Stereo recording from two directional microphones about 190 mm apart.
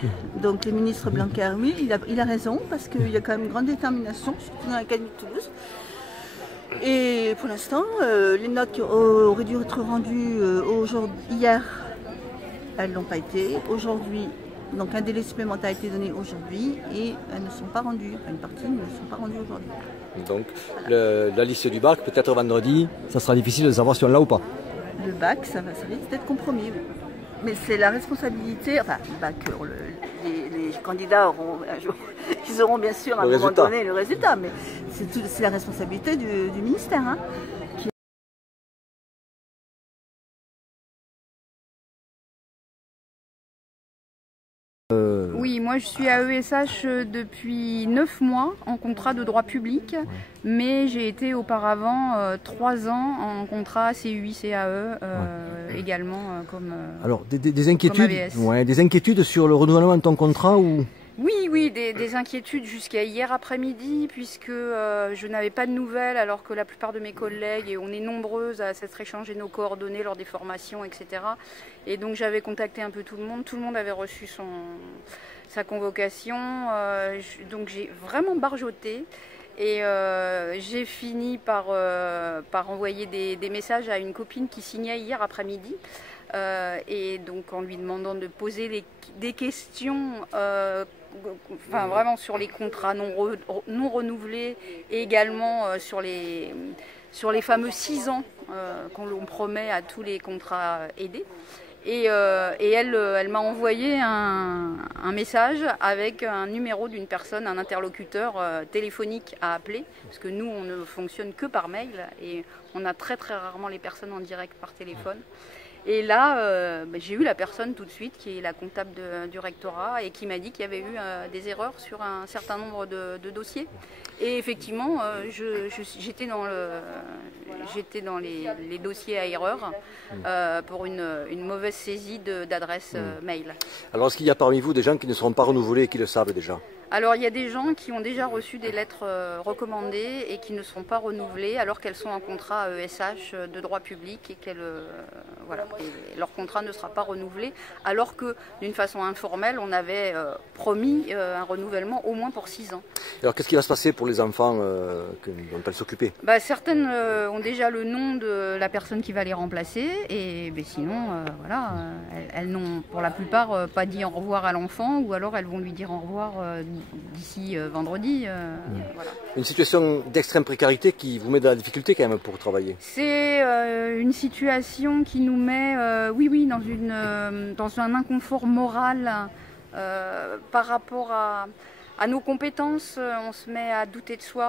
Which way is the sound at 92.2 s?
Centre (ahead or behind).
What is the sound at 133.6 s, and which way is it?
Speech, 20° left (ahead or behind).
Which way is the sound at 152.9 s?
20° left (ahead or behind).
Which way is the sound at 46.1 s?
5° left (ahead or behind).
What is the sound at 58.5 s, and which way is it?
Speech, 20° left (ahead or behind).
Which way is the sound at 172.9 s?
Centre (ahead or behind).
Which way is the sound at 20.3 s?
25° left (ahead or behind).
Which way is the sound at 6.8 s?
Centre (ahead or behind).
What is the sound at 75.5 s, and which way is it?
Speech, 5° left (ahead or behind).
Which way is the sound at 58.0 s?
Centre (ahead or behind).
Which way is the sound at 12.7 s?
Centre (ahead or behind).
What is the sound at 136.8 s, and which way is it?
Speech, 5° left (ahead or behind).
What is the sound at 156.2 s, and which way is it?
A man's voice, centre (ahead or behind).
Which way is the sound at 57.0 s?
20° left (ahead or behind).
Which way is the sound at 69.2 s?
5° left (ahead or behind).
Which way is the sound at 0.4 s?
5° left (ahead or behind).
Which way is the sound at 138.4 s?
Centre (ahead or behind).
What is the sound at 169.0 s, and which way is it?
Speech, 20° left (ahead or behind).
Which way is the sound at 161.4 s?
Centre (ahead or behind).